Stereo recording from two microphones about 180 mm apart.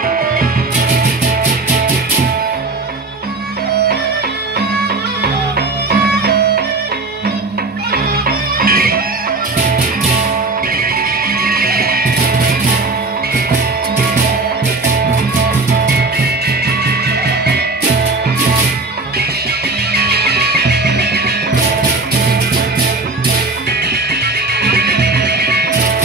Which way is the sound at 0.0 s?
55° right (ahead or behind).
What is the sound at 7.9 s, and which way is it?
Music, 55° right (ahead or behind).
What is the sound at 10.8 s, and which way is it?
Music, 55° right (ahead or behind).